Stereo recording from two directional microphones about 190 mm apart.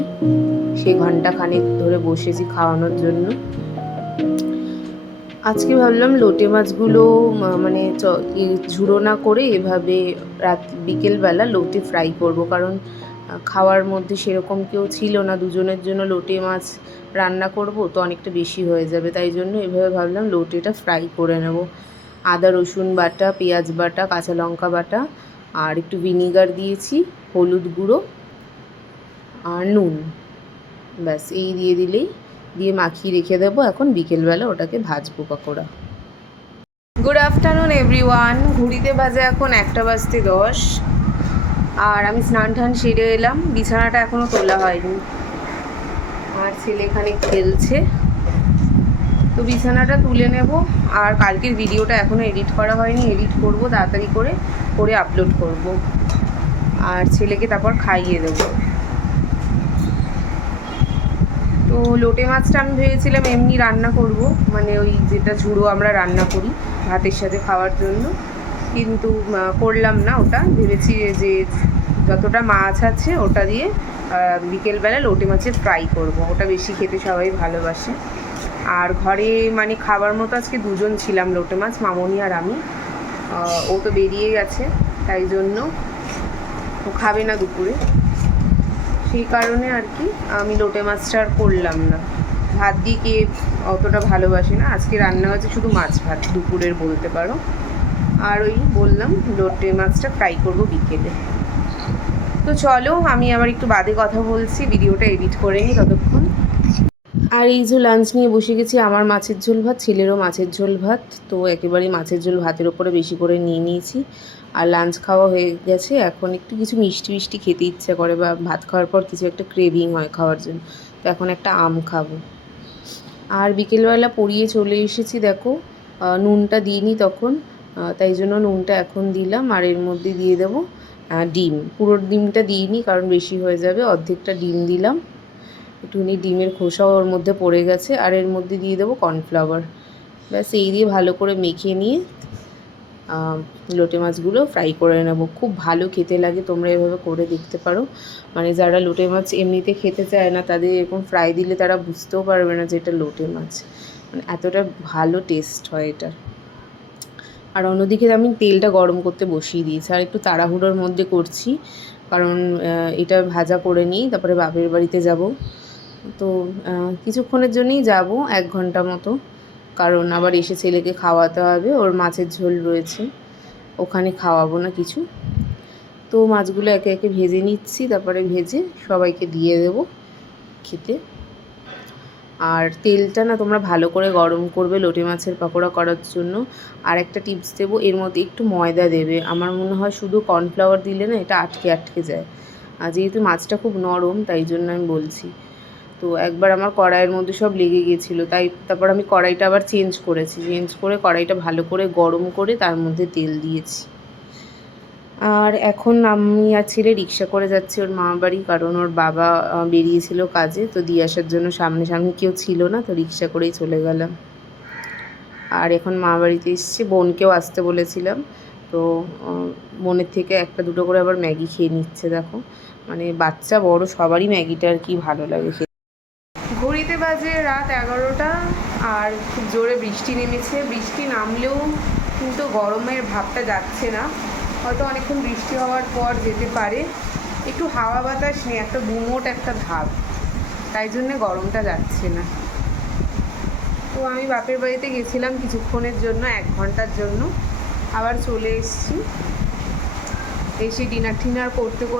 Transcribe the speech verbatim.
সেই ঘন্টা খানেক ধরে বসেছি খাওয়ানোর জন্য। আজকে ভাবলাম লোটে মাছগুলো মানে ঝুড়ো না করে এভাবে রাত বিকেলবেলা লোটে ফ্রাই করব, কারণ খাওয়ার মধ্যে সেরকম কেউ ছিল না, দুজনের জন্য লোটে মাছ রান্না করব তো অনেকটা বেশি হয়ে যাবে, তাই জন্য এভাবে ভাবলাম লোটেটা ফ্রাই করে নেব। আদা রসুন বাটা, পেঁয়াজ বাটা, কাঁচা লঙ্কা বাটা আর একটু ভিনিগার দিয়েছি, হলুদ গুঁড়ো আর নুন, ব্যাস এই দিয়ে দিলেই দিয়ে মাখিয়ে রেখে দেবো। এখন বিকেলবেলা ওটাকে ভাজবো পাকোড়া। Good afternoon everyone. ঘুড়িতে বাজে এখন একটা বাজতে দশ, আর আমি স্নান টান সেরে এলাম। বিছানাটা এখনও তোলা হয়নি, আর ছেলে এখানে খেলছে, তো বিছানাটা তুলে নেব। আর কালকের ভিডিওটা এখনও এডিট করা হয়নি, এডিট করব তাড়াতাড়ি করে করে আপলোড করব, আর ছেলেকে তারপর খাইয়ে দেবো। তো লোটে মাছটা আমি ভেবেছিলাম এমনি রান্না করব, মানে ওই যেটা ঝুড়ো আমরা রান্না করি ভাতের সাথে খাওয়ার জন্য, কিন্তু করলাম না ওটা। ভেবেছি যে যতটা মাছ আছে ওটা দিয়ে বিকেলবেলা লোটে মাছের ফ্রাই করব, ওটা বেশি খেতে সবাই ভালোবাসে। আর ঘরে মানে খাবার মতো আজকে দুজন ছিলাম লোটে মাছ, মামনি আর আমি। ও তো বেরিয়ে গেছে, তাই জন্য ও খাবে না দুপুরে, সেই কারণে আর কি আমি লোটে মাছটা আর করলাম না। ভাত দিয়ে কে অতটা ভালোবাসে না, আজকে রান্না হয়েছে শুধু মাছ ভাত দুপুরের বলতে পারো। আর ওই বললাম লোটে মাছটা ফ্রাই করব বিকেলে। তো চলো আমি আবার একটু বাদে কথা বলছি, ভিডিওটা এডিট করে নিই ততক্ষণ। আর এই যে লাঞ্চ নিয়ে বসে গেছি, আমার মাছের ঝোল ভাত, ছেলেরও মাছের ঝোল ভাত, তো একেবারেই মাছের ঝোল ভাতের ওপরে বেশি করে নিয়ে নিয়েছি। আর লাঞ্চ খাওয়া হয়ে গেছে, এখন একটু কিছু মিষ্টি মিষ্টি খেতে ইচ্ছে করে, বা ভাত খাওয়ার পর কিছু একটা ক্রেভিং হয় খাওয়ার জন্য, তো এখন একটা আম খাবো। আর বিকেলবেলা পরিয়ে চলে এসেছি, দেখো নুনটা দিইনি তখন, তাই জন্য নুনটা এখন দিলাম। আর এর মধ্যে দিয়ে দেবো ডিম, পুরো ডিমটা দিইনি কারণ বেশি হয়ে যাবে, অর্ধেকটা ডিম দিলাম, একটুখানি ডিমের খোসাও ওর মধ্যে পড়ে গেছে। আর এর মধ্যে দিয়ে দেবো কর্নফ্লাওয়ার, ব্যাস এই দিয়ে ভালো করে মেখে নিয়ে লোটে মাছগুলো ফ্রাই করে নেব। খুব ভালো খেতে লাগে, তোমরা এভাবে করে দেখতে পারো। মানে যারা লোটে মাছ এমনিতে খেতে চায় না, তাদের এরকম ফ্রাই দিলে তারা বুঝতেও পারবে না যে এটা লোটে মাছ, মানে এতটা ভালো টেস্ট হয় এটা। আর অন্যদিকে আমি তেলটা গরম করতে বসিয়ে দিয়েছি, আর একটু তাড়াহুড়োর মধ্যে করছি, কারণ এটা ভাজা করে নিই তারপরে বাপের বাড়িতে যাব। তো কিছুক্ষণের জন্যই যাব, এক ঘন্টা মতো, কারণ আবার এসে ছেলেকে খাওয়াতে হবে, ওর মাছের ঝোল রয়েছে, ওখানে খাওয়াবো না কিছু। তো মাছগুলো একে একে ভেজে নিচ্ছি, তারপরে ভেজে সবাইকে দিয়ে দেব খেতে। আর তেলটা না তোমরা ভালো করে গরম করবে লোটে মাছের পাকোড়া করার জন্য। আর একটা টিপস দেবো, এর মধ্যে একটু ময়দা দেবে। আমার মনে হয় শুধু কর্নফ্লাওয়ার দিলে না এটা আটকে আটকে যায়, আর যেহেতু মাছটা খুব নরম তাই জন্য আমি বলছি। তো একবার আমার কড়াইয়ের মধ্যে সব লেগে গিয়েছিলো, তাই তারপর আমি কড়াইটা আবার চেঞ্জ করেছি, চেঞ্জ করে কড়াইটা ভালো করে গরম করে তার মধ্যে তেল দিয়েছি। আর এখন আমি আর ছেলে রিক্সা করে যাচ্ছি ওর মামা বাড়ি, কারণ ওর বাবা বেরিয়েছিল কাজে, তো দিয়ে আসার জন্য সামনে সামনে কেউ ছিল না, তো রিক্সা করেই চলে গেলাম। আর এখন মামা বাড়িতে এসেছি, বোনকেও আসতে বলেছিলাম, তো বোনের থেকে একটা দুটো করে আবার ম্যাগি খেয়ে নিচ্ছে। দেখো মানে বাচ্চা বড় সবারই ম্যাগিটা আর কি ভালো লাগে খেতে। ঘড়িতে বাজে রাত এগারোটা, আর খুব জোরে বৃষ্টি নেমেছে। বৃষ্টি নামলেও কিন্তু গরমের ভাবটা যাচ্ছে না, হয়তো অনেকক্ষণ বৃষ্টি হওয়ার পর যেতে পারে। একটু হাওয়া বাতাস নেই, একটা গুমোট একটা ভাব, তাই জন্যে গরমটা যাচ্ছে না। তো আমি বাপের বাড়িতে গেছিলাম কিছুক্ষণের জন্য, এক ঘন্টার জন্য, আবার চলে এসেছি। এসে ডিনার টিনার করতে করতে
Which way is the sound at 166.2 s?
20° left (ahead or behind).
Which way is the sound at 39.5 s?
25° left (ahead or behind).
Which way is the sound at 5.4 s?
15° left (ahead or behind).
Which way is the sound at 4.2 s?
Centre (ahead or behind).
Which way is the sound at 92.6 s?
5° left (ahead or behind).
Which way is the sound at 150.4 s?
25° left (ahead or behind).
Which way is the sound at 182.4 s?
20° left (ahead or behind).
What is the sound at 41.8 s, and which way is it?
A woman's voice, 5° left (ahead or behind).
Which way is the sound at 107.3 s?
30° left (ahead or behind).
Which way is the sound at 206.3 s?
10° left (ahead or behind).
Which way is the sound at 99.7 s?
Centre (ahead or behind).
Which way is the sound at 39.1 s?
10° left (ahead or behind).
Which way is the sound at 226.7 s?
5° left (ahead or behind).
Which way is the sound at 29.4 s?
10° left (ahead or behind).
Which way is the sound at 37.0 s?
5° left (ahead or behind).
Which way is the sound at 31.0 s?
15° left (ahead or behind).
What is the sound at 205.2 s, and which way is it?
A woman's voice, 25° left (ahead or behind).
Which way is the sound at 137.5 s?
25° left (ahead or behind).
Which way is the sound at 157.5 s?
25° left (ahead or behind).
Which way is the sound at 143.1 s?
25° left (ahead or behind).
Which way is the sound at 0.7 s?
15° left (ahead or behind).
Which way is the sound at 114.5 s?
25° left (ahead or behind).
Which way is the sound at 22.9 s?
10° left (ahead or behind).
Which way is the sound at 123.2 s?
25° left (ahead or behind).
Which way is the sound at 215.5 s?
15° left (ahead or behind).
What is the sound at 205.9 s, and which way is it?
Speech, 10° left (ahead or behind).